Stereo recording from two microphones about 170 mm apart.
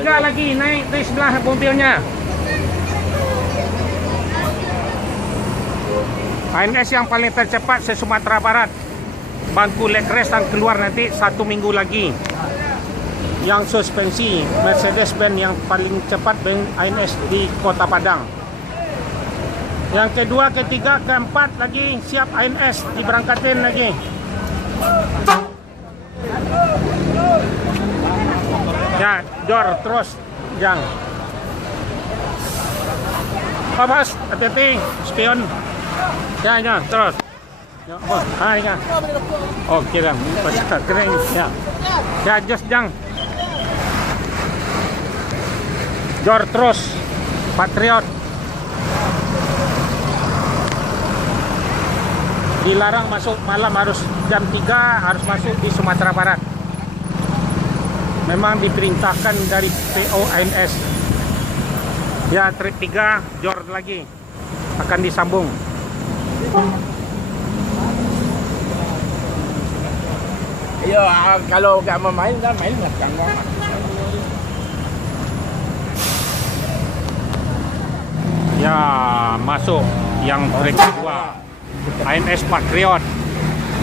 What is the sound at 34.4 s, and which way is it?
Speech, 25° right (ahead or behind).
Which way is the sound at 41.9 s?
20° left (ahead or behind).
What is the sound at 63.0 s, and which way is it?
Speech, centre (ahead or behind).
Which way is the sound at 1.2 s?
5° left (ahead or behind).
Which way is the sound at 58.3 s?
20° right (ahead or behind).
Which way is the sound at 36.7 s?
10° right (ahead or behind).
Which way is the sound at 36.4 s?
25° right (ahead or behind).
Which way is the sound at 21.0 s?
20° right (ahead or behind).